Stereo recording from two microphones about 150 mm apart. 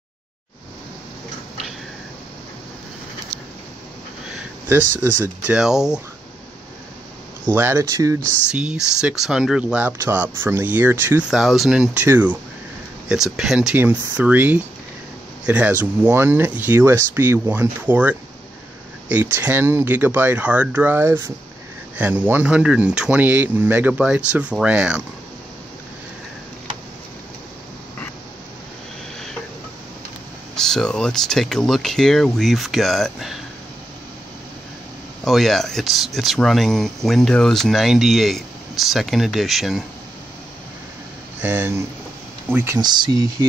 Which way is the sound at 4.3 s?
10° right (ahead or behind).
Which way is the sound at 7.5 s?
15° right (ahead or behind).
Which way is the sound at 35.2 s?
Centre (ahead or behind).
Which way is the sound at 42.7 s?
30° right (ahead or behind).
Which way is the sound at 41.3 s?
15° right (ahead or behind).